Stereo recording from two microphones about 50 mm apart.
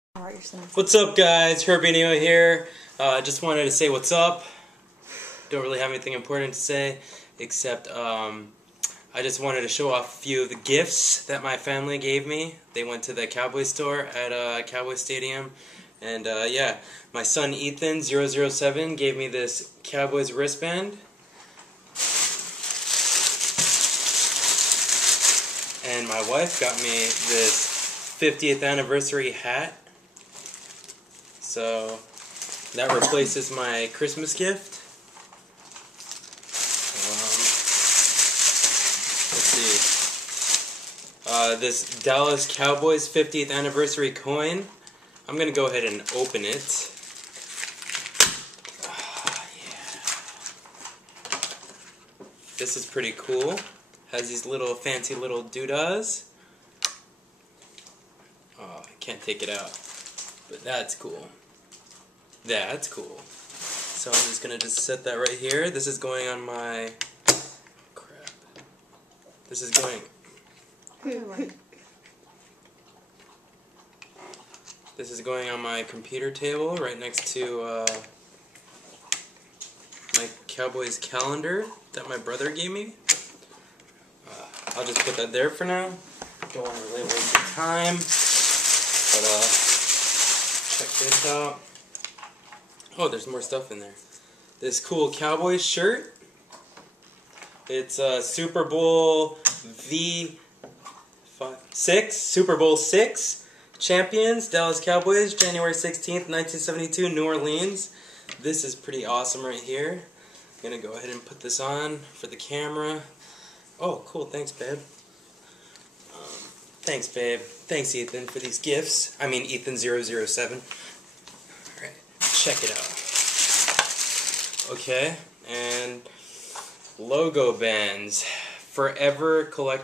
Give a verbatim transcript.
What's up, guys? Herbinio here. Uh, just wanted to say what's up. Don't really have anything important to say, except um, I just wanted to show off a few of the gifts that my family gave me. They went to the Cowboy store at uh, Cowboy Stadium, and uh, yeah, my son Ethan zero zero seven gave me this Cowboys wristband. And my wife got me this fiftieth anniversary hat. So that replaces my Christmas gift. Um, let's see. Uh, this Dallas Cowboys fiftieth anniversary coin. I'm going to go ahead and open it. Oh, yeah. This is pretty cool. Has these little fancy little doodahs. Oh, I can't take it out. But that's cool. That's cool. So I'm just going to just set that right here. This is going on my... Crap. This is going... This is going on my computer table right next to uh, my Cowboys calendar that my brother gave me. Uh, I'll just put that there for now. Don't want to really waste your time. But uh, check this out. Oh, there's more stuff in there. This cool Cowboys shirt. It's uh, Super Bowl V six, Super Bowl six champions, Dallas Cowboys, January sixteenth, nineteen seventy-two, New Orleans. This is pretty awesome right here. I'm gonna go ahead and put this on for the camera. Oh, cool. Thanks, babe. Um, thanks, babe. Thanks, Ethan, for these gifts. I mean, Ethan zero zero seven. Alright, check it out. Okay, and logo bands. Forever Collect.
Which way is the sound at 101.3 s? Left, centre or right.
Centre.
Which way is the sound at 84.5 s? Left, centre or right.
Centre.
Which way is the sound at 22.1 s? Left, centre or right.
Centre.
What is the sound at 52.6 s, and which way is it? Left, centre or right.
Speech, centre.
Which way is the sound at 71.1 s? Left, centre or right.
Right.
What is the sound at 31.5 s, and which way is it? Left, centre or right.
Speech, centre.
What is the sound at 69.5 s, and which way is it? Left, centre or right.
Speech, centre.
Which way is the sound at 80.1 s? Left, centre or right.
Centre.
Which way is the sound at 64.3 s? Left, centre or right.
Centre.